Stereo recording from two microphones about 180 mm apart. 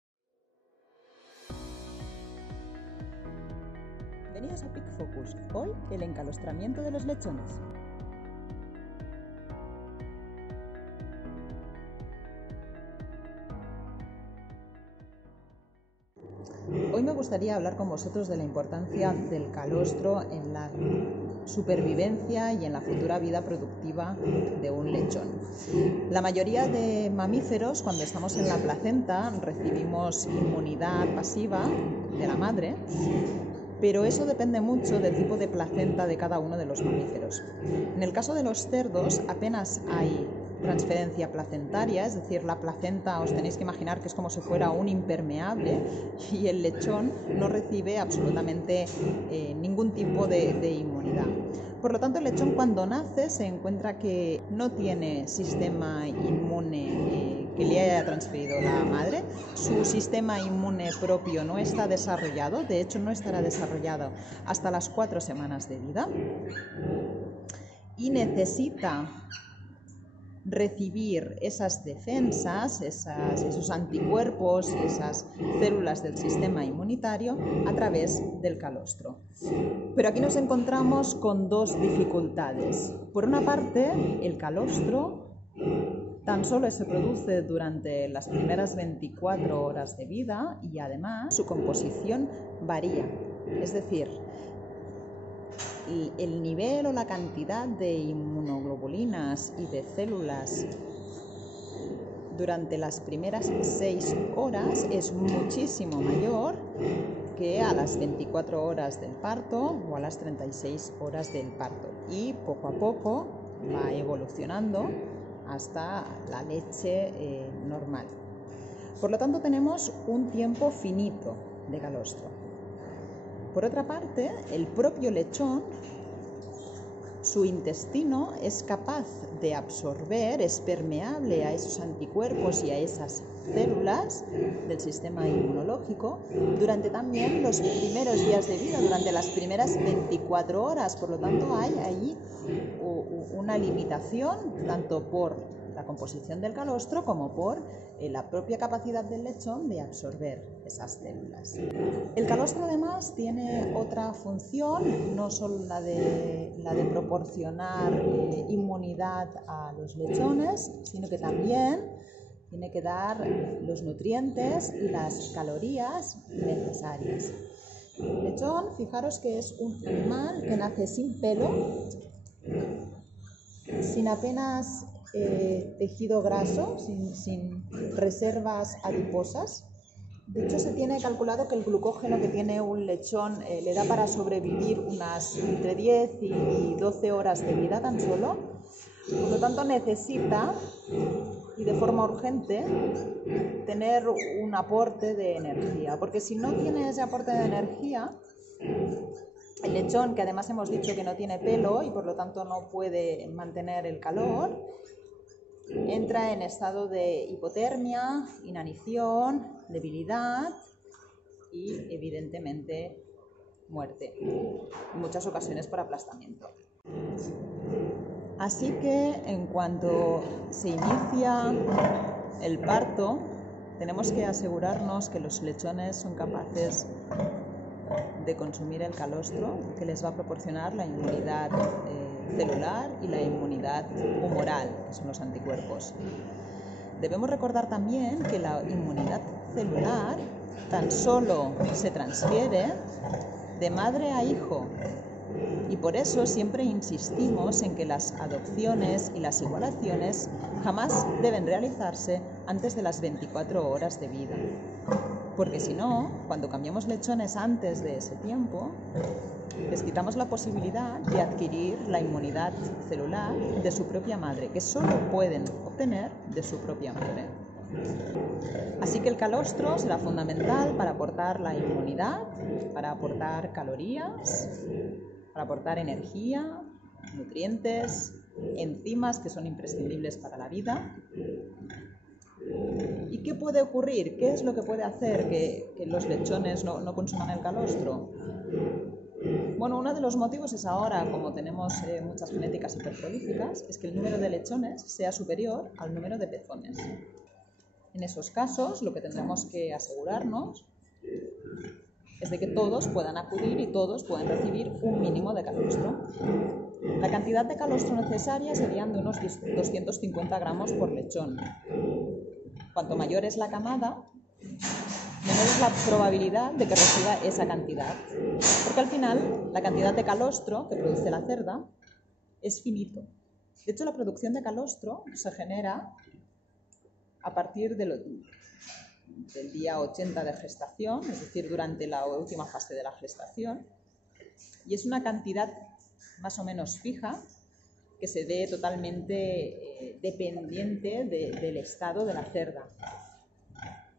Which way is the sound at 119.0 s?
5° left (ahead or behind).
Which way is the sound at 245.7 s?
Centre (ahead or behind).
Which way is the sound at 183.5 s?
10° right (ahead or behind).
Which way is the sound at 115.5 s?
5° left (ahead or behind).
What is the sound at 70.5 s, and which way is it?
A woman's voice, centre (ahead or behind).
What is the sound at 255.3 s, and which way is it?
A woman's voice, 5° left (ahead or behind).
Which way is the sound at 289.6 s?
Centre (ahead or behind).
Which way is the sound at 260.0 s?
5° left (ahead or behind).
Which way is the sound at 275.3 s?
5° left (ahead or behind).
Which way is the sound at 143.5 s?
5° left (ahead or behind).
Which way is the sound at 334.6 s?
5° left (ahead or behind).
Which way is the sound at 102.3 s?
Centre (ahead or behind).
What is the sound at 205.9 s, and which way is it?
Speech, centre (ahead or behind).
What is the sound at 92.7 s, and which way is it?
A woman's voice, 5° left (ahead or behind).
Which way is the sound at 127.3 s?
10° left (ahead or behind).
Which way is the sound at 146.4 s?
Centre (ahead or behind).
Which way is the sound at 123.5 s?
10° left (ahead or behind).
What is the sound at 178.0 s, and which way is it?
Speech, 25° right (ahead or behind).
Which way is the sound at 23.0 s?
Centre (ahead or behind).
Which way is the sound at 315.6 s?
5° left (ahead or behind).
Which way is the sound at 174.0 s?
15° right (ahead or behind).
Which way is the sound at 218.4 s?
5° left (ahead or behind).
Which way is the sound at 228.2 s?
10° left (ahead or behind).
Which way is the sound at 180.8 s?
15° right (ahead or behind).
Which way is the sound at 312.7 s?
10° left (ahead or behind).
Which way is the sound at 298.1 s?
10° left (ahead or behind).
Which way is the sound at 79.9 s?
5° left (ahead or behind).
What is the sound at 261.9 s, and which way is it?
A woman's voice, 5° left (ahead or behind).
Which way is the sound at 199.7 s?
5° left (ahead or behind).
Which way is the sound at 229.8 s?
5° left (ahead or behind).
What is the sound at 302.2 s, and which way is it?
Speech, 5° left (ahead or behind).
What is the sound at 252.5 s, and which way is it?
A woman's voice, centre (ahead or behind).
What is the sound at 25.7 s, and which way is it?
A woman's voice, 5° right (ahead or behind).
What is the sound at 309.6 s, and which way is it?
Speech, 10° left (ahead or behind).